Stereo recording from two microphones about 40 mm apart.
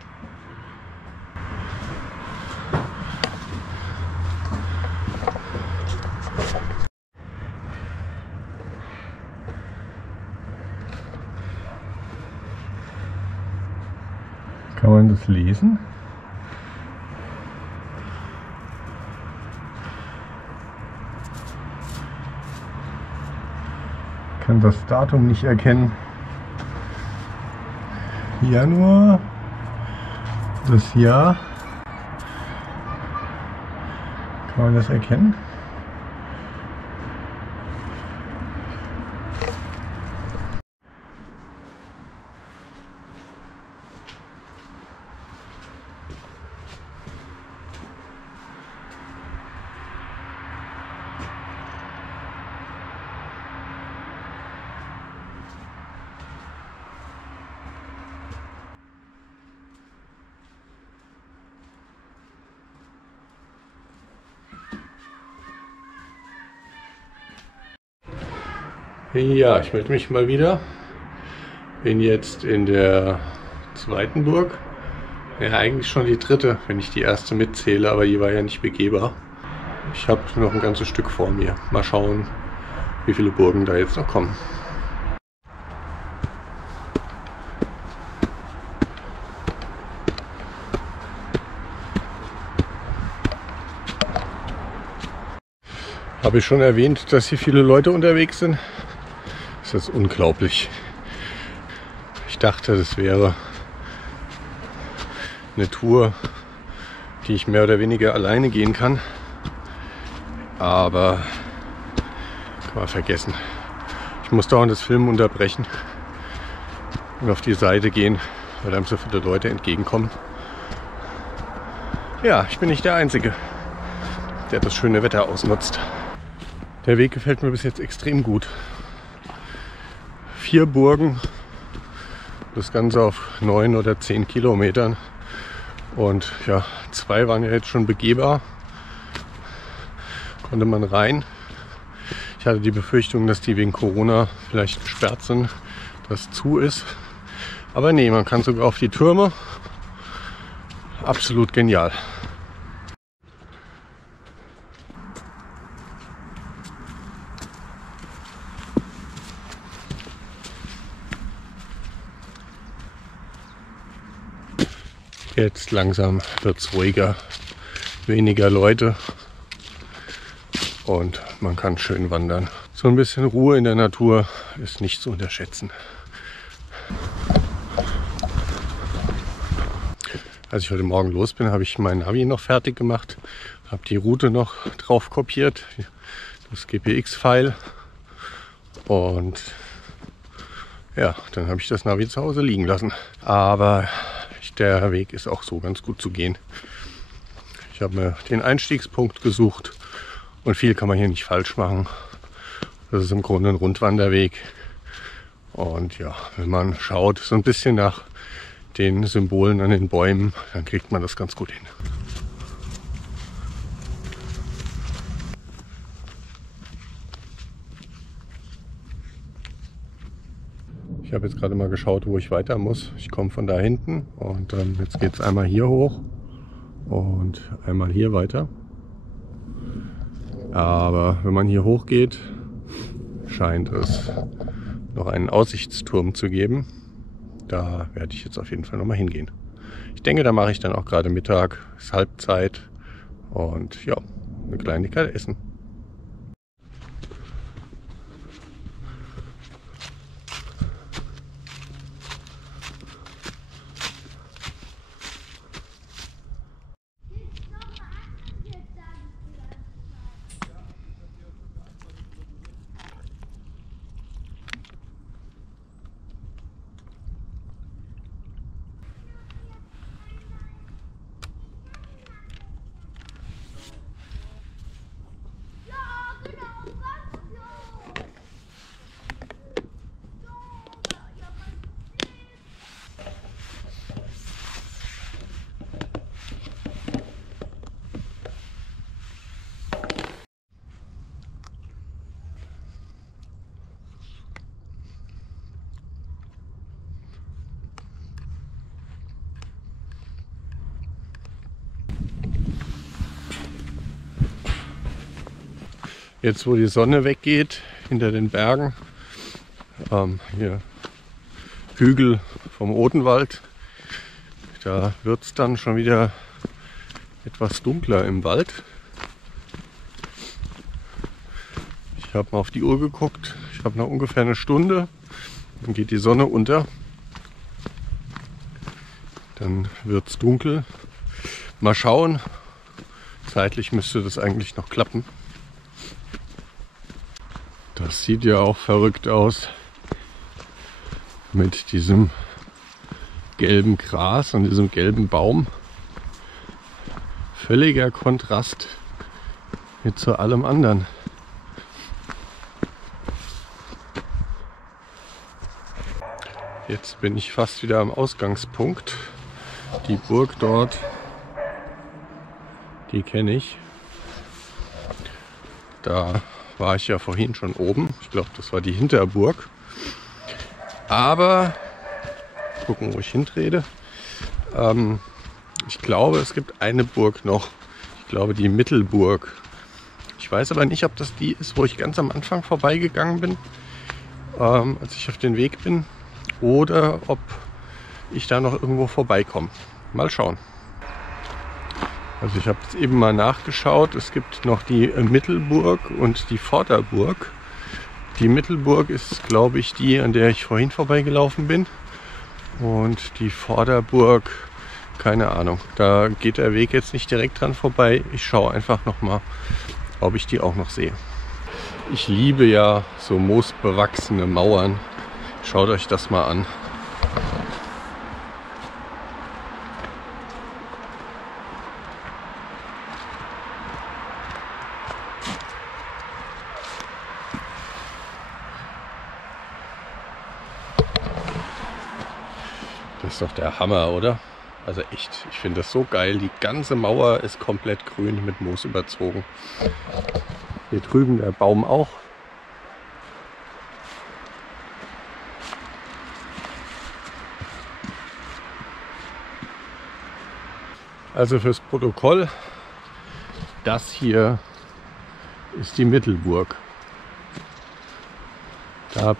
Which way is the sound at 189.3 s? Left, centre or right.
Left.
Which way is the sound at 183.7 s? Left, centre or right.
Centre.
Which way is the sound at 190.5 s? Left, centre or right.
Left.